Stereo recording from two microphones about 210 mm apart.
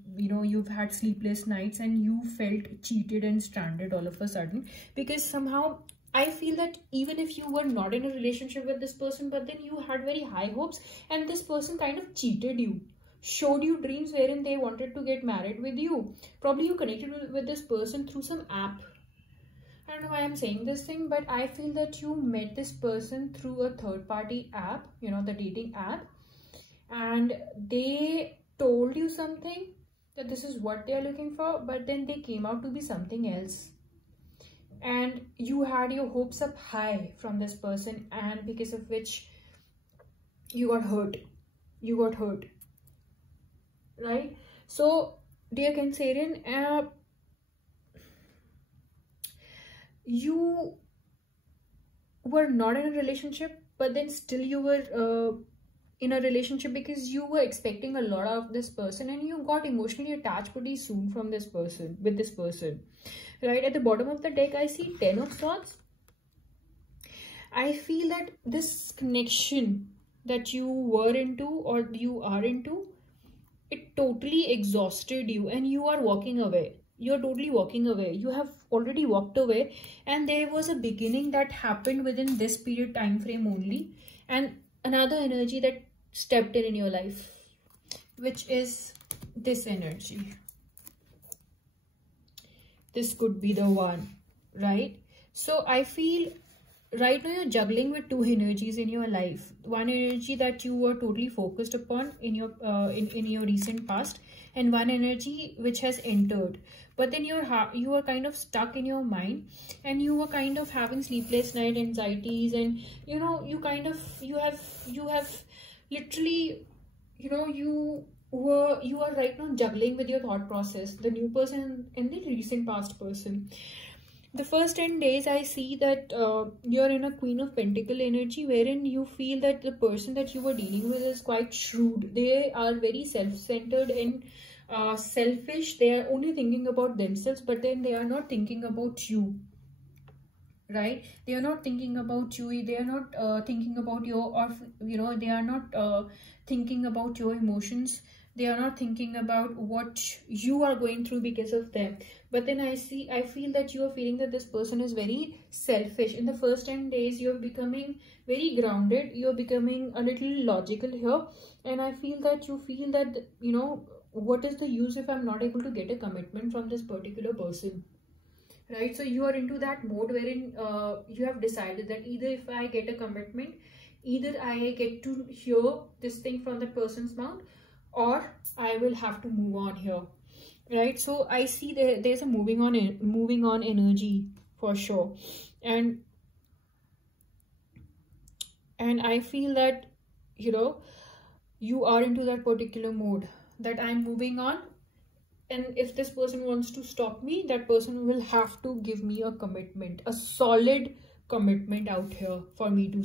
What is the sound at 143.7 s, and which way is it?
Speech, 45° right (ahead or behind).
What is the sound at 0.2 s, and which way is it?
A woman's voice, 45° right (ahead or behind).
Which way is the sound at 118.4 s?
30° right (ahead or behind).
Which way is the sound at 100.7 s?
35° right (ahead or behind).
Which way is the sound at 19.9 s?
30° right (ahead or behind).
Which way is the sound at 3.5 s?
50° right (ahead or behind).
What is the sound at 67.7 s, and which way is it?
A woman's voice, 15° right (ahead or behind).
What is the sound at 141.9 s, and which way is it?
Speech, 45° right (ahead or behind).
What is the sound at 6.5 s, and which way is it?
A woman's voice, 30° right (ahead or behind).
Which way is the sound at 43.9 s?
30° right (ahead or behind).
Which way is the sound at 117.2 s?
45° right (ahead or behind).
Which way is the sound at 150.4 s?
40° right (ahead or behind).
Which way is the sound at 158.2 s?
30° right (ahead or behind).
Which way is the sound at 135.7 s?
30° right (ahead or behind).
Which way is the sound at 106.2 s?
30° right (ahead or behind).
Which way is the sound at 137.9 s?
45° right (ahead or behind).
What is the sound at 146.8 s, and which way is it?
A woman's voice, 45° right (ahead or behind).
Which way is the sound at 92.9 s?
30° right (ahead or behind).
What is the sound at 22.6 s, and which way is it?
A woman's voice, 20° right (ahead or behind).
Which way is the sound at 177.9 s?
20° right (ahead or behind).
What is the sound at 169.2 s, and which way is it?
A woman's voice, 15° right (ahead or behind).